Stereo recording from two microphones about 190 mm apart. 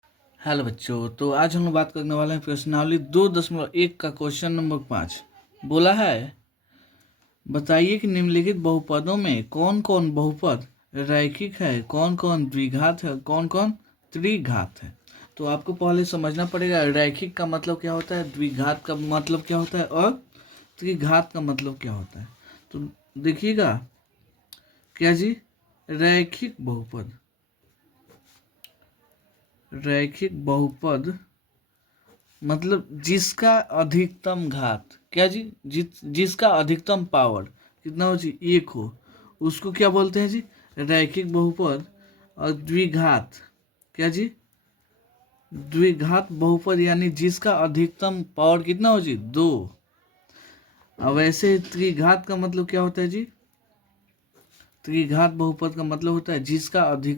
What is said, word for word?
Hello बच्चों, तो आज हम बात करने वाले हैं प्रश्नावली दो दशमलव एक का क्वेश्चन नंबर पाँच। बोला है बताइए कि निम्नलिखित बहुपदों में कौन कौन बहुपद रैखिक है, कौन कौन द्विघात है, कौन कौन त्रिघात है। तो आपको पहले समझना पड़ेगा रैखिक का मतलब क्या होता है, द्विघात का मतलब क्या होता है और त्रिघात का मतलब क्या होता है। तो देखिएगा क्या जी, रैखिक बहुपद रैखिक बहुपद मतलब जिसका अधिकतम घात, क्या जी, जिस जिसका अधिकतम पावर कितना हो जी, एक हो, उसको क्या बोलते हैं जी, रैखिक बहुपद। और द्विघात, क्या जी, द्विघात बहुपद यानी जिसका अधिकतम पावर कितना हो जी, दो। अब वैसे त्रिघात का मतलब क्या होता है जी, त्रिघात बहुपद का मतलब होता है जिसका अधिक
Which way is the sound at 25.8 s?
50° left (ahead or behind).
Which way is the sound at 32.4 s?
50° left (ahead or behind).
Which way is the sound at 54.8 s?
45° left (ahead or behind).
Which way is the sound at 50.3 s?
45° left (ahead or behind).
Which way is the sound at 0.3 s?
25° left (ahead or behind).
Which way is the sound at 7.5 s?
45° left (ahead or behind).